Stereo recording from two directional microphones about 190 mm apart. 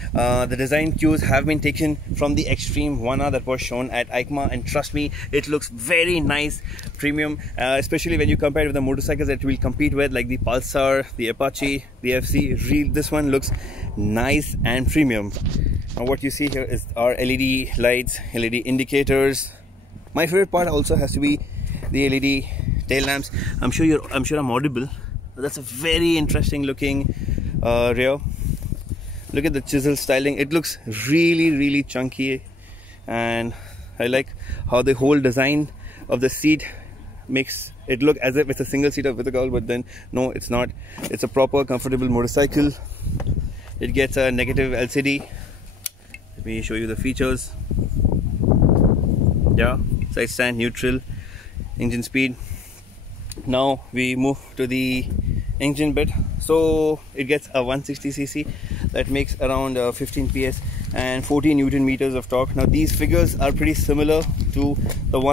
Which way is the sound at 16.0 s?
15° left (ahead or behind).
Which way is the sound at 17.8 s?
5° left (ahead or behind).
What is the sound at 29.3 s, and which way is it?
Speech, centre (ahead or behind).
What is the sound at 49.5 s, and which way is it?
Speech, centre (ahead or behind).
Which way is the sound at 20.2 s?
15° right (ahead or behind).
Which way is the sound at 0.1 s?
Centre (ahead or behind).